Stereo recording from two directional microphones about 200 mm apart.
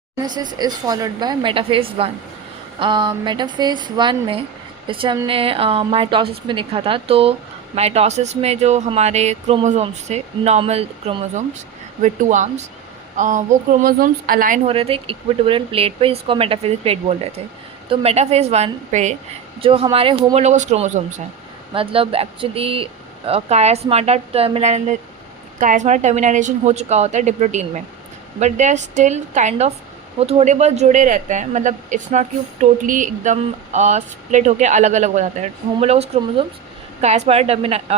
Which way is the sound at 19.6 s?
25° right (ahead or behind).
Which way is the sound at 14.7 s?
30° right (ahead or behind).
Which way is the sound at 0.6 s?
20° right (ahead or behind).